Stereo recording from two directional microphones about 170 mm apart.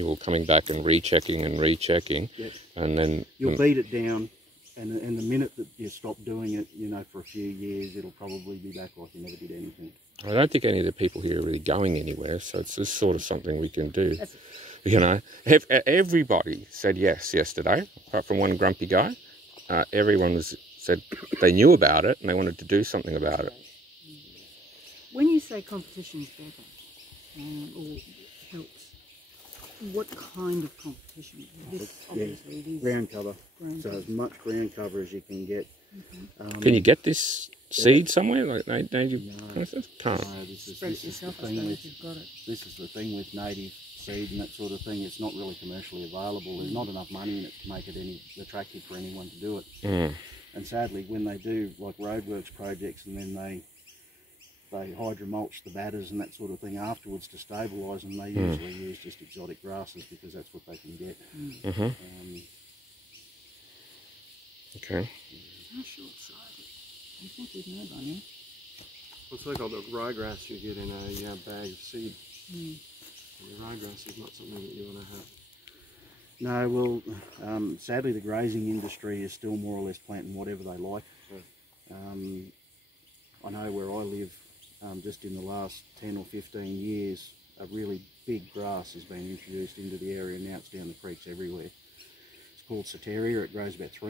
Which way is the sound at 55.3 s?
10° right (ahead or behind).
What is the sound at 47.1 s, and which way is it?
Speech, 20° right (ahead or behind).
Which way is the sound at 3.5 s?
10° right (ahead or behind).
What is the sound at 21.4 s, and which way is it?
Speech, 60° right (ahead or behind).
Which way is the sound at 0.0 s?
40° right (ahead or behind).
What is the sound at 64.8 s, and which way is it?
Speech, 15° right (ahead or behind).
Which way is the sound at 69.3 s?
10° right (ahead or behind).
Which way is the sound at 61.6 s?
20° right (ahead or behind).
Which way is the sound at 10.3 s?
35° right (ahead or behind).